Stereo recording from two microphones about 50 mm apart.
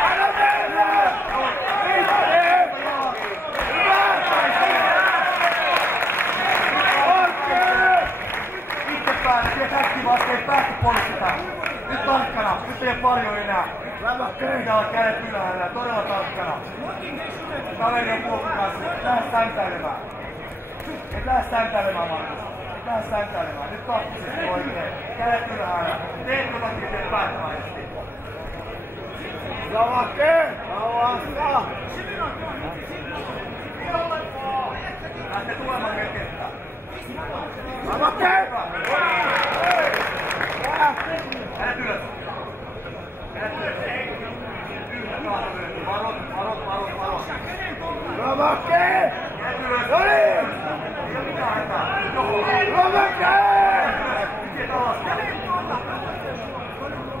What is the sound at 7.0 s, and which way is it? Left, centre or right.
Run, right.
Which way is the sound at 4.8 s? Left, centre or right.
Right.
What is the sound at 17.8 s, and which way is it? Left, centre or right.
A man's voice, left.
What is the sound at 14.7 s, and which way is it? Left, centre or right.
A man's voice, left.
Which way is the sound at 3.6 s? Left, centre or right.
Right.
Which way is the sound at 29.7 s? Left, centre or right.
Right.